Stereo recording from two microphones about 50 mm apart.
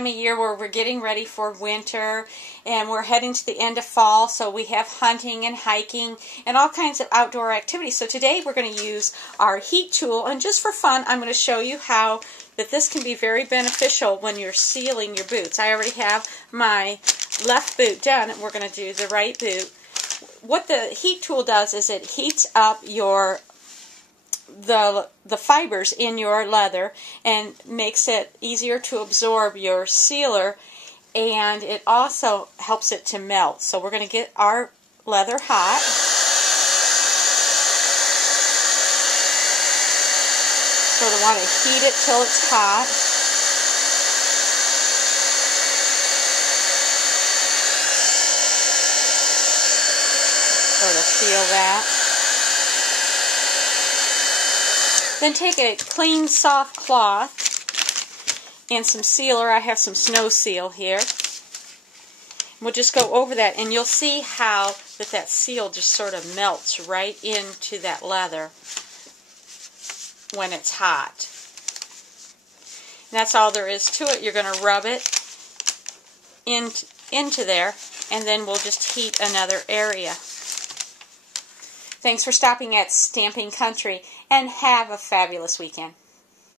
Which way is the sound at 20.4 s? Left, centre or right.
Left.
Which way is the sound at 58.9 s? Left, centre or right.
Left.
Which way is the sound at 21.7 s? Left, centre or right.
Left.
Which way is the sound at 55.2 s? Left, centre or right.
Left.